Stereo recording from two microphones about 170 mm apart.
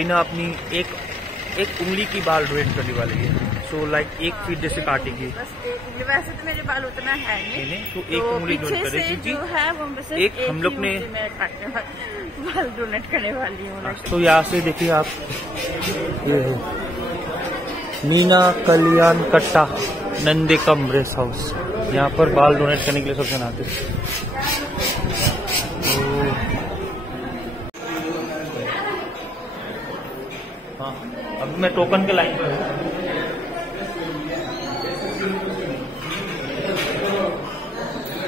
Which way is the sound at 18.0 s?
25° right (ahead or behind).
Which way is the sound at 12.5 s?
25° right (ahead or behind).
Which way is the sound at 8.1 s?
Centre (ahead or behind).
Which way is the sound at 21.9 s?
Centre (ahead or behind).